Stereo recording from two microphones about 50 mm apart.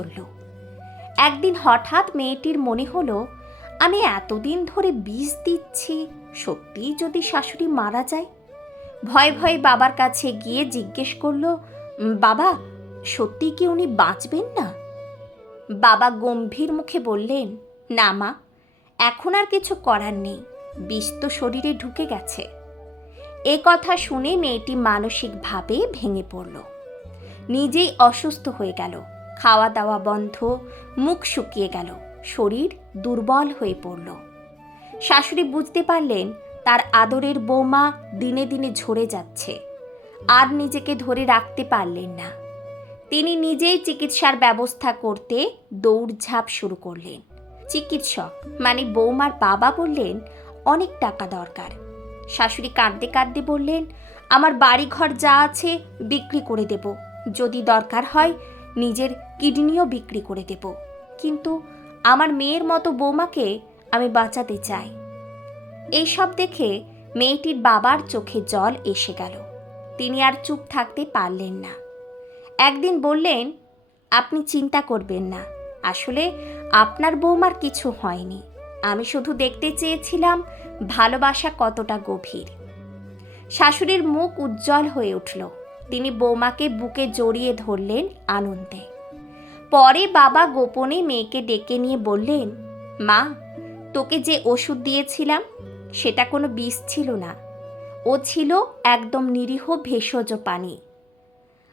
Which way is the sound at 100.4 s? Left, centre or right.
Left.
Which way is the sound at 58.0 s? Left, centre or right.
Left.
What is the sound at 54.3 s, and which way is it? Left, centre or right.
A woman's voice, left.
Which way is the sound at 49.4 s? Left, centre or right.
Left.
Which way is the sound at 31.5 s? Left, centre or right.
Left.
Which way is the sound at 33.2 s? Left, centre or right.
Left.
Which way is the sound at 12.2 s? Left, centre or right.
Left.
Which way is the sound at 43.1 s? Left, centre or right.
Left.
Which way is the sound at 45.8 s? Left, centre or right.
Left.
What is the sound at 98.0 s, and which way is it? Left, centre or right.
A woman's voice, left.